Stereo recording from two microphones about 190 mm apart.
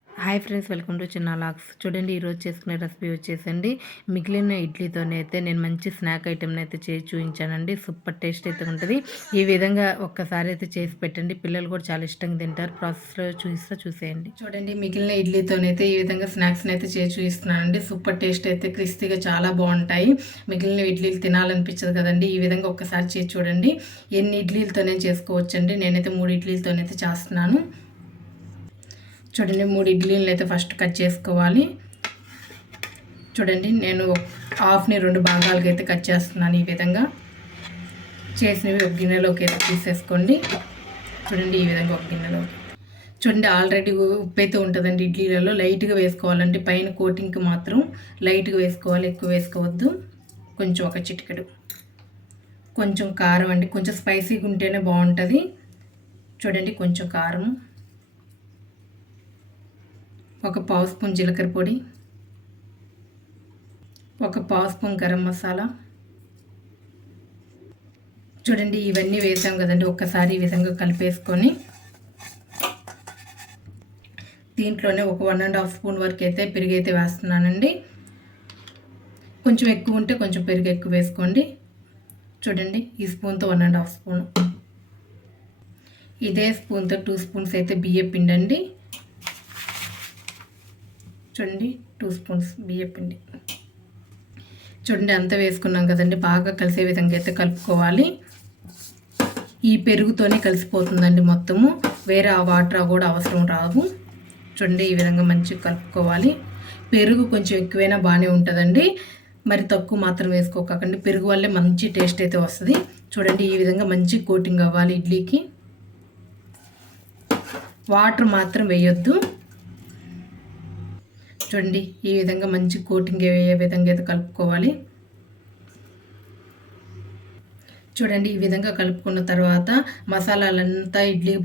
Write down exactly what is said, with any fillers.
Hi friends, welcome to చిన్న logs. చూడండి, ఈరోజు చేసుకునే రెసిపీ వచ్చేసండి మిగిలిన ఇడ్లీతోనే అయితే నేను మంచి స్నాక్ ఐటెంని అయితే చేసి చూపించానండి. సూపర్ టేస్ట్ అయితే ఉంటుంది. ఈ విధంగా ఒక్కసారి అయితే చేసి పెట్టండి, పిల్లలు కూడా చాలా ఇష్టంగా తింటారు. ప్రాసెస్లో చూపిస్తా, చూసేయండి. చూడండి, మిగిలిన ఇడ్లీతోనైతే ఈ విధంగా స్నాక్స్ని అయితే చేసి చూపిస్తున్నానండి. సూపర్ టేస్ట్ అయితే క్రిస్పీగా చాలా బాగుంటాయి. మిగిలిన ఇడ్లీలు తినాలనిపించదు కదండి. ఈ విధంగా ఒక్కసారి చేసి చూడండి. ఎన్ని ఇడ్లీలతోనే చేసుకోవచ్చండి. నేనైతే మూడు ఇడ్లీలతోనైతే చేస్తున్నాను. చూడండి, మూడు ఇడ్లీలను అయితే ఫస్ట్ కట్ చేసుకోవాలి. చూడండి, నేను హాఫ్ని రెండు భాగాలకి అయితే కట్ చేస్తున్నాను. ఈ విధంగా చేసినవి ఒక గిన్నెలోకి అయితే తీసేసుకోండి. చూడండి, ఈ విధంగా ఒక గిన్నెలోకి. చూడండి, ఆల్రెడీ ఉప్పు అయితే ఉంటుందండి ఇడ్లీలలో. లైట్గా వేసుకోవాలంటే పైన కోటింగ్కి మాత్రం లైట్గా వేసుకోవాలి, ఎక్కువ వేసుకోవద్దు. కొంచెం ఒక చిటికెడు కొంచెం కారం అండి, కొంచెం స్పైసీగా ఉంటేనే బాగుంటుంది. చూడండి, కొంచెం కారం, ఒక పావు స్పూన్ జీలకర్ర పొడి, ఒక పావు స్పూన్ గరం మసాలా. చూడండి, ఇవన్నీ వేసాం కదండి. ఒక్కసారి ఈ విధంగా కలిపేసుకొని దీంట్లోనే ఒక వన్ అండ్ హాఫ్ స్పూన్ వరకు అయితే పెరుగు అయితే వేస్తున్నానండి. కొంచెం ఎక్కువ ఉంటే కొంచెం పెరుగు ఎక్కువ వేసుకోండి. చూడండి, ఈ స్పూన్తో వన్ అండ్ హాఫ్ స్పూన్, ఇదే స్పూన్తో టూ స్పూన్స్ అయితే బియ్యం పిండి అండి. చూడండి, టూ స్పూన్స్ బియ్యం పిండి. చూడండి, అంతా వేసుకున్నాం కదండి. బాగా కలిసే విధంగా అయితే కలుపుకోవాలి. ఈ పెరుగుతోనే కలిసిపోతుందండి మొత్తము, వేరే ఆ వాటర్ కూడా అవసరం రాదు. చూడండి, ఈ విధంగా మంచిగా కలుపుకోవాలి. పెరుగు కొంచెం ఎక్కువైనా బాగానే ఉంటుందండి, మరి తక్కువ మాత్రం వేసుకోకండి. పెరుగు వల్లే మంచి టేస్ట్ అయితే వస్తుంది. చూడండి, ఈ విధంగా మంచి కోటింగ్ అవ్వాలి ఇడ్లీకి. వాటర్ మాత్రం వేయొద్దు. చూడండి, ఈ విధంగా మంచి కోటింగ్ అయ్యే విధంగా అయితే కలుపుకోవాలి. చూడండి, ఈ విధంగా కలుపుకున్న తర్వాత మసాలాలంతా ఇడ్లీ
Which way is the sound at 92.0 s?
60° right (ahead or behind).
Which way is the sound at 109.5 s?
65° right (ahead or behind).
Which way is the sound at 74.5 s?
60° right (ahead or behind).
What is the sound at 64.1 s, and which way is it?
Speech, 60° right (ahead or behind).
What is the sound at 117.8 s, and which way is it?
A woman's voice, 65° right (ahead or behind).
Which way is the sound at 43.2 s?
60° right (ahead or behind).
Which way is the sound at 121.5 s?
60° right (ahead or behind).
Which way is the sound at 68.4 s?
60° right (ahead or behind).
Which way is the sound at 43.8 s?
60° right (ahead or behind).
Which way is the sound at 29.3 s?
60° right (ahead or behind).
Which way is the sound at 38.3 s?
60° right (ahead or behind).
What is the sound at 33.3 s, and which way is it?
Speech, 60° right (ahead or behind).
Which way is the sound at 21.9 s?
65° right (ahead or behind).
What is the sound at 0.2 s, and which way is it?
Speech, 10° left (ahead or behind).